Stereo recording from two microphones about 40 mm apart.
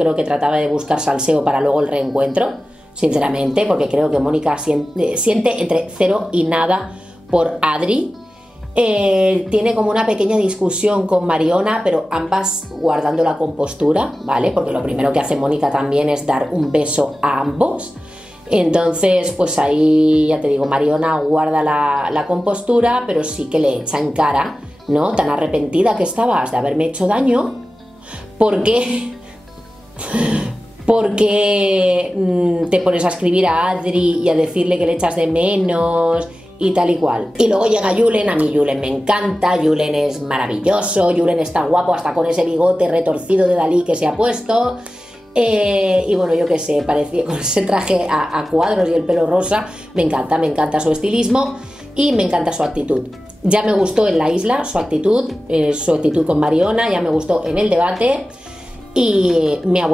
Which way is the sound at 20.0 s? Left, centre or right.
Right.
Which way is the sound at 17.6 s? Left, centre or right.
Right.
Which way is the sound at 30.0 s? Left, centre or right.
Right.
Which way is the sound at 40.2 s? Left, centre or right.
Right.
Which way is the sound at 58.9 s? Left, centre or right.
Right.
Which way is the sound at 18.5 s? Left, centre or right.
Right.